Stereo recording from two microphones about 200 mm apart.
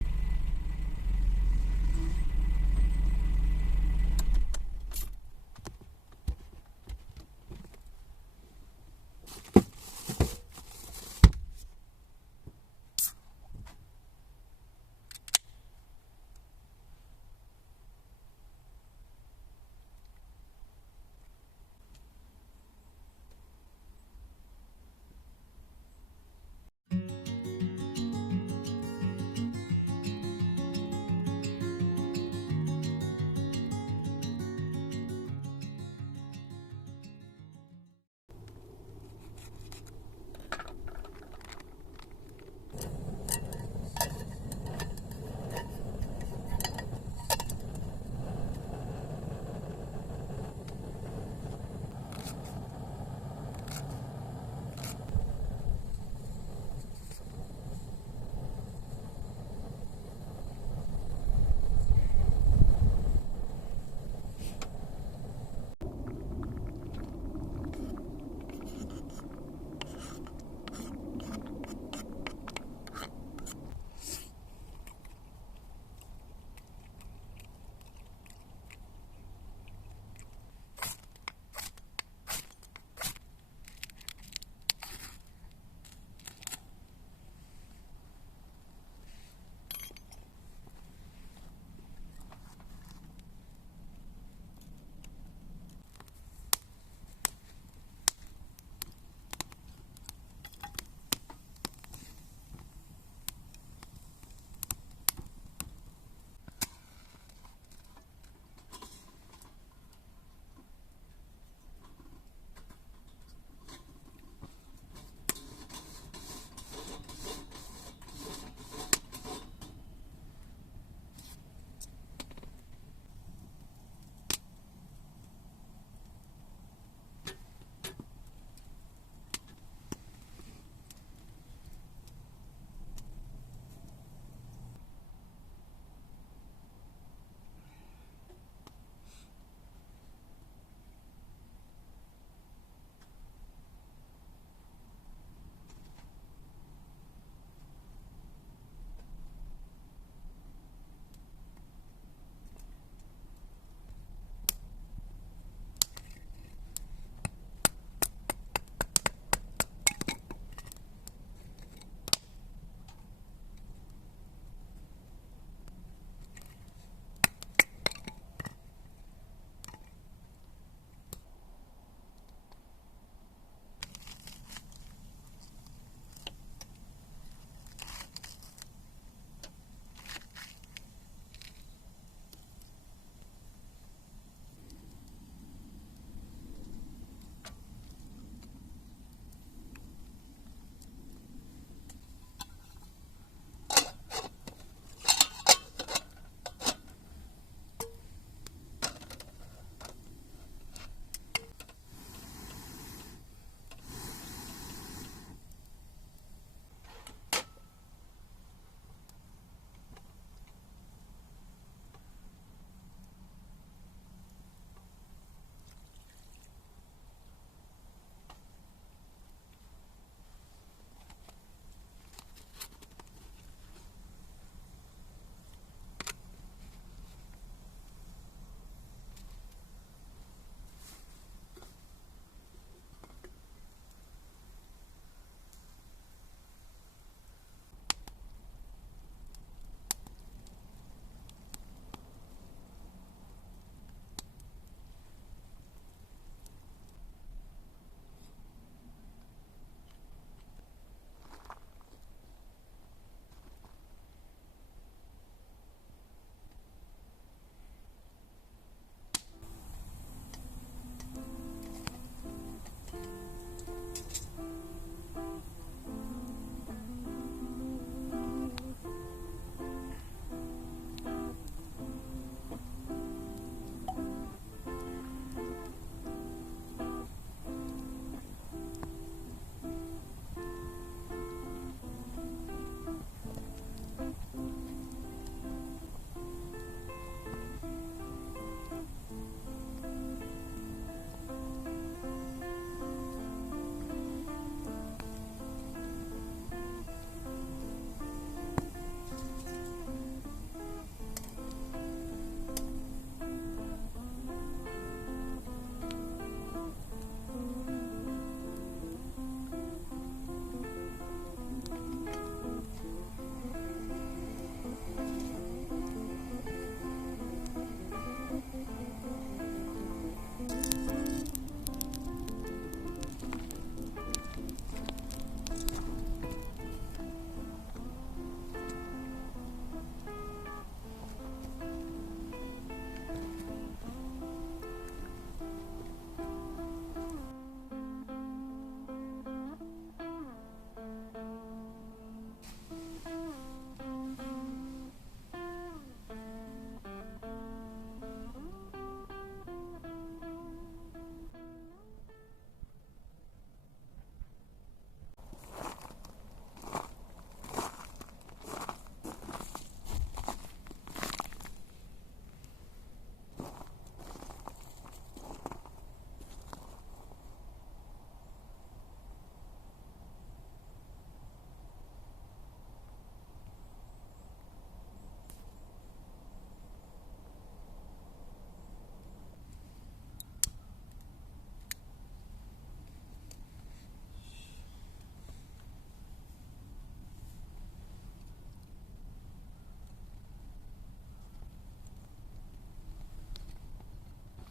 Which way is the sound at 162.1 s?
20° left (ahead or behind).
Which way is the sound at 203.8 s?
15° left (ahead or behind).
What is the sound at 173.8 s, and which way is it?
Crumpling, 15° left (ahead or behind).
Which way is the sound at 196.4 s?
5° left (ahead or behind).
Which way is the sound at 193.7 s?
10° left (ahead or behind).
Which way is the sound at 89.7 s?
30° left (ahead or behind).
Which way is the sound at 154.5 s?
20° left (ahead or behind).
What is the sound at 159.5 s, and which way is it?
Clink, 40° left (ahead or behind).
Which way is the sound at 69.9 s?
Centre (ahead or behind).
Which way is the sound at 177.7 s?
15° left (ahead or behind).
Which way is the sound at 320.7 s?
15° right (ahead or behind).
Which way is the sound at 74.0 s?
45° left (ahead or behind).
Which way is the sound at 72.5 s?
5° right (ahead or behind).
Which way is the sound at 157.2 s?
40° left (ahead or behind).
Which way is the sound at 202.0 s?
15° left (ahead or behind).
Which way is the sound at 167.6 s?
45° left (ahead or behind).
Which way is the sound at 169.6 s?
25° left (ahead or behind).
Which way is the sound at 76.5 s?
40° left (ahead or behind).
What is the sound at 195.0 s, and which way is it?
Tick-tock, 5° left (ahead or behind).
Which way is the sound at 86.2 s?
10° left (ahead or behind).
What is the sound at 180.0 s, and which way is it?
Walk, 15° left (ahead or behind).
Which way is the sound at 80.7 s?
10° left (ahead or behind).